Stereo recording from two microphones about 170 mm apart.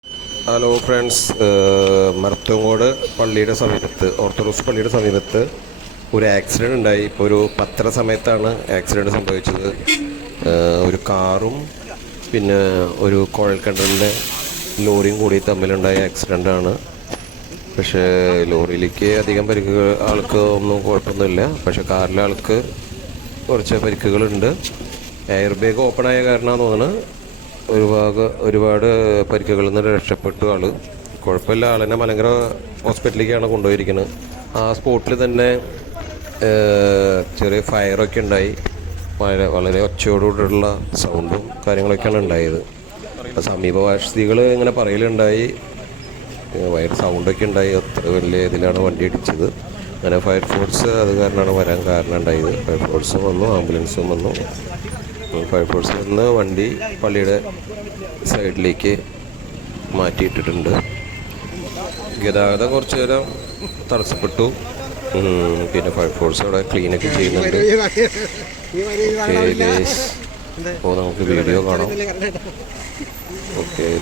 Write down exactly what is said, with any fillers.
Hello friends, മർത്തങ്ങോട് പള്ളിയുടെ സമീപത്ത്, orthodox പള്ളിയുടെ സമീപത്ത് ഒരു ആക്സിഡൻറ്റ് ഉണ്ടായി. ഇപ്പോൾ ഒരു പത്തര സമയത്താണ് ആക്സിഡൻറ്റ് സംഭവിച്ചത്. ഒരു കാറും പിന്നെ ഒരു കുഴൽക്കിണറിൻ്റെ ലോറിയും കൂടി തമ്മിലുണ്ടായ ആക്സിഡൻ്റാണ്. പക്ഷേ ലോറിയിലേക്ക് അധികം പരിക്കുകൾ ആൾക്ക് ഒന്നും കുഴപ്പമൊന്നുമില്ല. പക്ഷേ കാറിലെ ആൾക്ക് കുറച്ച് പരിക്കുകളുണ്ട്. എയർ ബാഗ് ഓപ്പൺ ആയ കാരണമാണെന്ന് തോന്നുന്നത് ഒരുപാട് ഒരുപാട് പരിക്കുകളിൽ നിന്ന് രക്ഷപ്പെട്ടു ആൾ. കുഴപ്പമില്ല. ആളെന്നെ മലങ്കര ഹോസ്പിറ്റലിലേക്കാണ് കൊണ്ടുപോയിരിക്കുന്നത്. ആ സ്പോട്ടിൽ തന്നെ ചെറിയ ഫയറൊക്കെ ഉണ്ടായി. വളരെ വളരെ ഒച്ചയോടുകൂടിയുള്ള സൗണ്ടും കാര്യങ്ങളൊക്കെയാണ് ഉണ്ടായത്. സമീപവാസികൾ ഇങ്ങനെ പറയലുണ്ടായി, വയർ സൗണ്ടൊക്കെ ഉണ്ടായി, അത്ര വലിയ ഇതിലാണ് വണ്ടി ഇടിച്ചത്. അങ്ങനെ ഫയർഫോഴ്സ് അത് കാരണമാണ് വരാൻ കാരണം ഉണ്ടായത്. ഫയർഫോഴ്സും വന്നു, ആംബുലൻസും വന്നു. ഫയർഫോഴ്സിൽ നിന്ന് വണ്ടി പള്ളിയുടെ സൈഡിലേക്ക് മാറ്റിയിട്ടിട്ടുണ്ട്. ഗതാഗതം കുറച്ച് നേരം തടസ്സപ്പെട്ടു. പിന്നെ ഫയർഫോഴ്സ് അവിടെ ക്ലീനൊക്കെ ചെയ്യുന്നുണ്ട്. ഓക്കെ, അപ്പോൾ നമുക്ക് വീഡിയോ കാണാം. ഓക്കെ.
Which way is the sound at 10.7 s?
90° right.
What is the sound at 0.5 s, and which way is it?
Speech, 80° right.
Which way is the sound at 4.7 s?
75° right (ahead or behind).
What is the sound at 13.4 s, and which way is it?
Speech, 75° right (ahead or behind).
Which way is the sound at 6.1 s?
80° right.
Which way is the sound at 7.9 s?
85° right.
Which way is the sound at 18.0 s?
85° right.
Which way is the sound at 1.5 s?
50° right (ahead or behind).